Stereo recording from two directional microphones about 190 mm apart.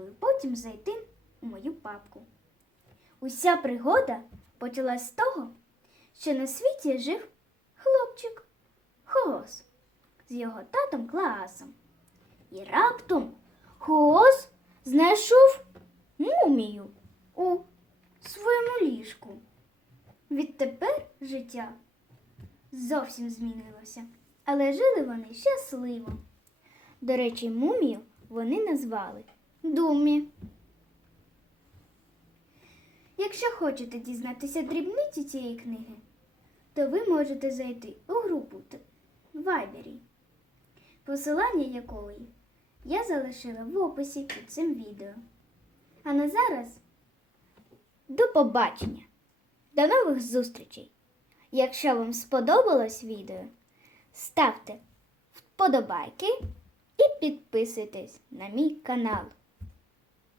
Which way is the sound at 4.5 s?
15° right (ahead or behind).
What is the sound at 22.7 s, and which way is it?
A woman's voice, 15° right (ahead or behind).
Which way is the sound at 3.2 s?
15° right (ahead or behind).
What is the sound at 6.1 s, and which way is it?
A woman's voice, 15° right (ahead or behind).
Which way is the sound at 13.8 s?
15° right (ahead or behind).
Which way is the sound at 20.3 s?
10° right (ahead or behind).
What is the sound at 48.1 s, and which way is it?
A woman's voice, 10° right (ahead or behind).